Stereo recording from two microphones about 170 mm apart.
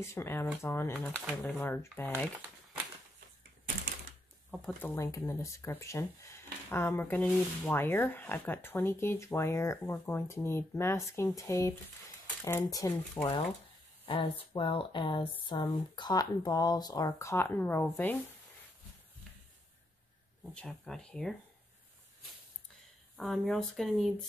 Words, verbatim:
from Amazon in a fairly large bag. I'll put the link in the description. Um, we're going to need wire. I've got twenty gauge wire. We're going to need masking tape and tin foil, as well as some cotton balls or cotton roving, which I've got here. Um, you're also going to need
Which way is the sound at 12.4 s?
20° left (ahead or behind).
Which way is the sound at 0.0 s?
15° left (ahead or behind).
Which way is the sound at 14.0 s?
30° left (ahead or behind).